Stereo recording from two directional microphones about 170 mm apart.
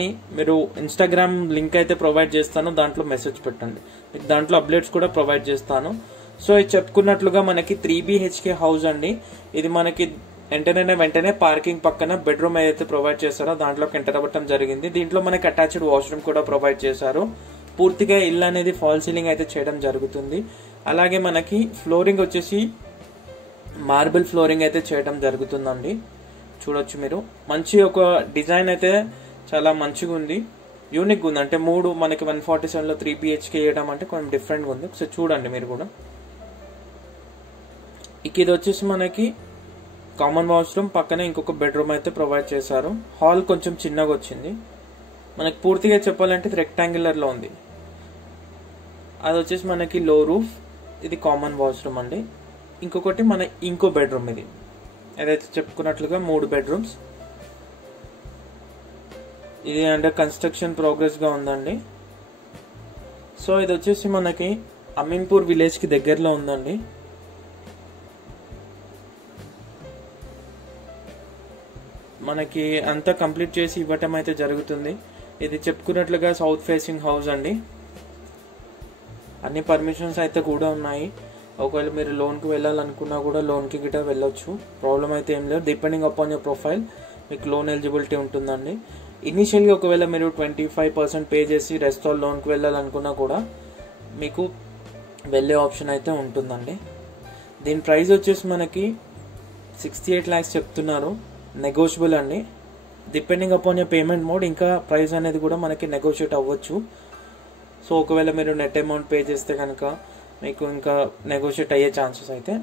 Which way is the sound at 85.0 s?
40° right (ahead or behind).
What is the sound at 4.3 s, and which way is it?
Speech, 35° right (ahead or behind).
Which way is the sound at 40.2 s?
35° right (ahead or behind).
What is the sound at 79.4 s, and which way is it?
A man's voice, 40° right (ahead or behind).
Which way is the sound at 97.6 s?
40° right (ahead or behind).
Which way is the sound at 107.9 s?
35° right (ahead or behind).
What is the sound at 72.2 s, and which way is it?
A man's voice, 45° right (ahead or behind).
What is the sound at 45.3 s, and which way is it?
Speech, 35° right (ahead or behind).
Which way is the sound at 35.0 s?
35° right (ahead or behind).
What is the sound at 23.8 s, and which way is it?
A man's voice, 40° right (ahead or behind).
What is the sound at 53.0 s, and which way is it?
Speech, 35° right (ahead or behind).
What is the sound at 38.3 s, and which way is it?
A man's voice, 35° right (ahead or behind).